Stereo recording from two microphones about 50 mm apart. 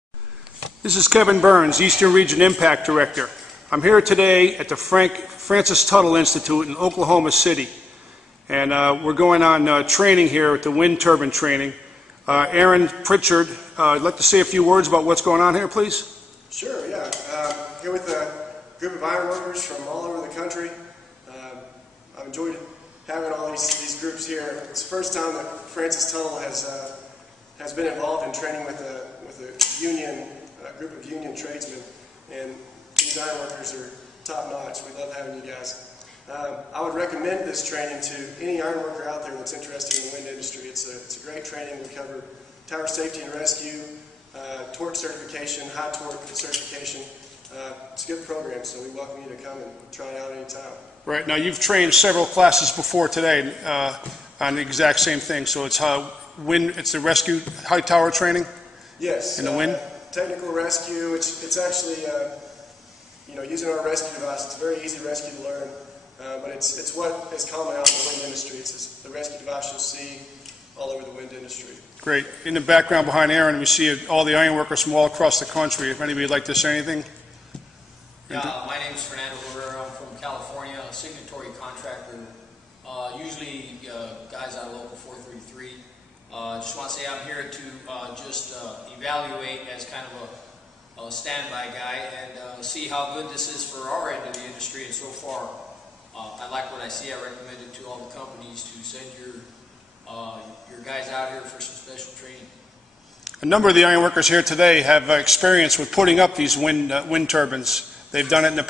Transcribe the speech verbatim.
This is Kevin Burns, Eastern Region Impact Director. I'm here today at the Frank, Francis Tuttle Institute in Oklahoma City. And uh, we're going on uh, training here at the wind turbine training. Uh, Aaron Pritchard, uh, I'd like to say a few words about what's going on here, please. Sure, yeah. Uh, here with a group of iron workers from all over the country. Uh, I've enjoyed having all these, these groups here. It's the first time that Francis Tuttle has, uh, has been involved in training with a, with a union a group of union tradesmen, and these iron workers are top-notch. We love having you guys. Uh, I would recommend this training to any iron worker out there that's interested in the wind industry. It's a, it's a great training. We cover tower safety and rescue, uh, torque certification, high torque certification. Uh, it's a good program, so we welcome you to come and try it out anytime. Right. Now, you've trained several classes before today uh, on the exact same thing, so it's how wind, it's the rescue high tower training? Yes. In the wind? Uh, Technical rescue, it's, it's actually, uh, you know, using our rescue device, it's a very easy rescue to learn, uh, but it's, it's what is common out in the wind industry. It's the rescue device you'll see all over the wind industry. Great. In the background behind Aaron, we see all the iron workers from all across the country. If anybody would like to say anything? Yeah, uh, my name is Fernando Herrera. I'm from California, a signatory contractor, uh, usually uh, guys out of Local four thirty-three. I uh, just want to say I'm here to uh, just uh, evaluate as kind of a, a standby guy and uh, see how good this is for our end of the industry. And so far, uh, I like what I see. I recommend it to all the companies to send your uh, your guys out here for some special training. A number of the iron workers here today have uh, experience with putting up these wind uh, wind turbines. They've done it in the past.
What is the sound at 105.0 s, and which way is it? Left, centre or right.
A man's voice, centre.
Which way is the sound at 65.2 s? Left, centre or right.
Centre.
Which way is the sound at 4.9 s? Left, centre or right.
Right.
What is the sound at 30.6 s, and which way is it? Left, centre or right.
A man's voice, centre.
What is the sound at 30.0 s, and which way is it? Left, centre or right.
A man's voice, centre.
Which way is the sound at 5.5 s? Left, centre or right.
Centre.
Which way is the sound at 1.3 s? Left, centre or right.
Right.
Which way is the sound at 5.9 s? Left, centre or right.
Centre.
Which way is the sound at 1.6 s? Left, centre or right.
Centre.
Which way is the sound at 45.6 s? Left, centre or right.
Centre.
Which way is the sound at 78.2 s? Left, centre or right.
Centre.